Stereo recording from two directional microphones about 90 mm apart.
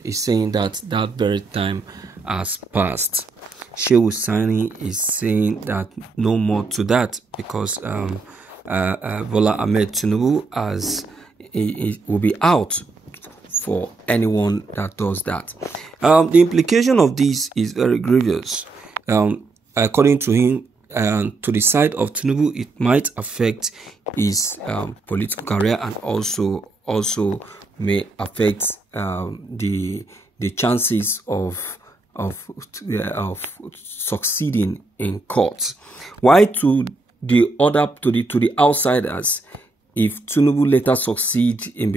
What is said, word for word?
is saying that that very time has passed. Shehu Sani is saying that no more to that, because um, uh, uh, Bola Ahmed Tinubu as it will be out for anyone that does that. Um, the implication of this is very grievous. Um, according to him, um, to the side of Tinubu, it might affect his um, political career, and also also may affect um, the the chances of of uh, of succeeding in court. Why to the other to the to the outsiders, if Tinubu later succeed in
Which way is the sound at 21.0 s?
30° right (ahead or behind).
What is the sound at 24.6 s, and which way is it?
Speech, 15° left (ahead or behind).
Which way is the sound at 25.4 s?
Centre (ahead or behind).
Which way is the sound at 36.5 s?
20° left (ahead or behind).